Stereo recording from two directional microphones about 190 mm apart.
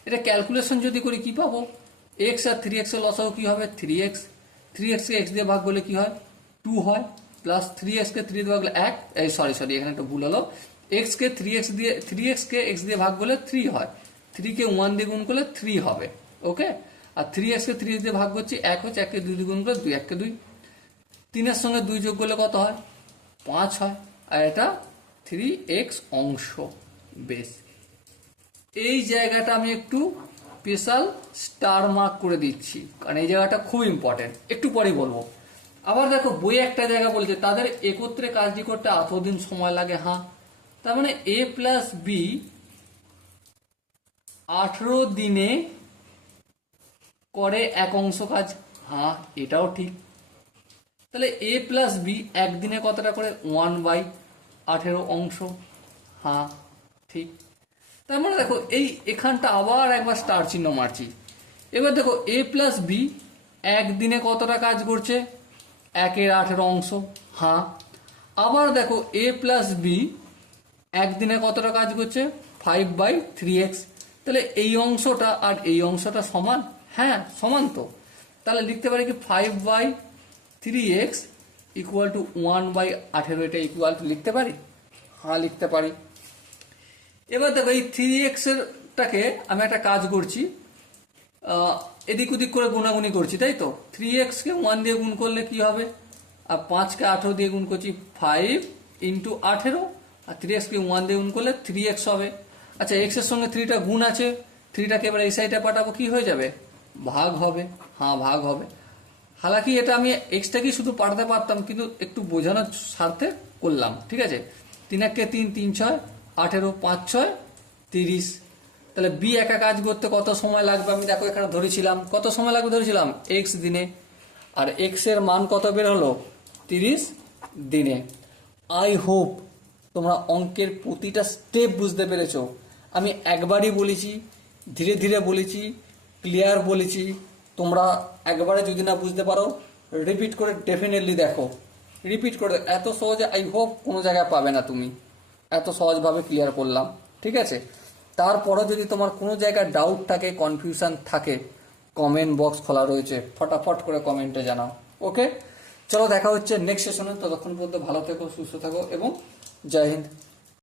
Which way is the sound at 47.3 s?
40° left (ahead or behind).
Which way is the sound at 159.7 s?
20° left (ahead or behind).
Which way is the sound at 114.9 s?
50° left (ahead or behind).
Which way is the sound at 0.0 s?
45° left (ahead or behind).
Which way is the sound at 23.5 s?
45° left (ahead or behind).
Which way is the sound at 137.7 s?
25° left (ahead or behind).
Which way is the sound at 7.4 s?
45° left (ahead or behind).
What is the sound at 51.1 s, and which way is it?
A woman's voice, 45° left (ahead or behind).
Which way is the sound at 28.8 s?
45° left (ahead or behind).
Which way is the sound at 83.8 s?
25° left (ahead or behind).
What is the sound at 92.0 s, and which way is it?
Speech, 45° left (ahead or behind).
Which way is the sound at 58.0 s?
45° left (ahead or behind).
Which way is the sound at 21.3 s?
45° left (ahead or behind).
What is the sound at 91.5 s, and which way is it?
Speech, 45° left (ahead or behind).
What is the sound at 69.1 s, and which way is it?
Speech, 50° left (ahead or behind).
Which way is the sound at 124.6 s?
35° left (ahead or behind).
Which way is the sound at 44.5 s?
45° left (ahead or behind).